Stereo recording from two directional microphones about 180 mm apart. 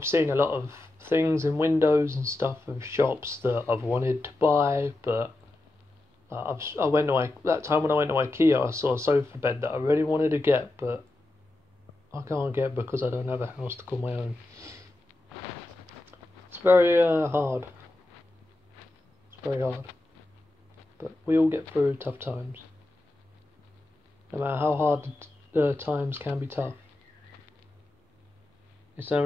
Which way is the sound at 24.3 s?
10° right (ahead or behind).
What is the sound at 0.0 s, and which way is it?
Speech, 15° right (ahead or behind).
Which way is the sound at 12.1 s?
15° right (ahead or behind).